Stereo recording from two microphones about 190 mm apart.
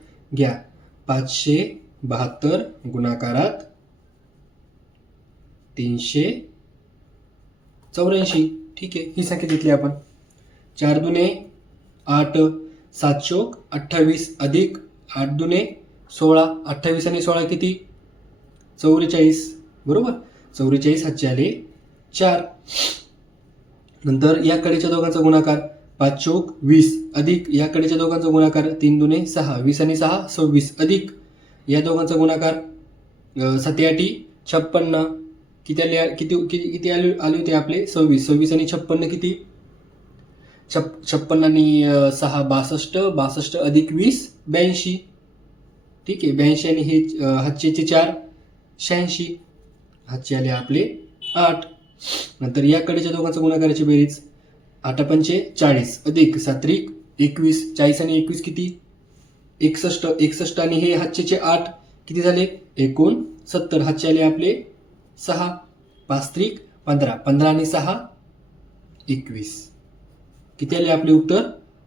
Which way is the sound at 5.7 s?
30° right (ahead or behind).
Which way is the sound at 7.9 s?
25° right (ahead or behind).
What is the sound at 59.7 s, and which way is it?
Speech, 25° right (ahead or behind).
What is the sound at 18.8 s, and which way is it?
Speech, 25° right (ahead or behind).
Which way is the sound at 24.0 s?
25° right (ahead or behind).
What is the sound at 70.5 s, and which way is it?
Speech, 25° right (ahead or behind).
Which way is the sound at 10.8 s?
30° right (ahead or behind).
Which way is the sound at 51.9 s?
30° right (ahead or behind).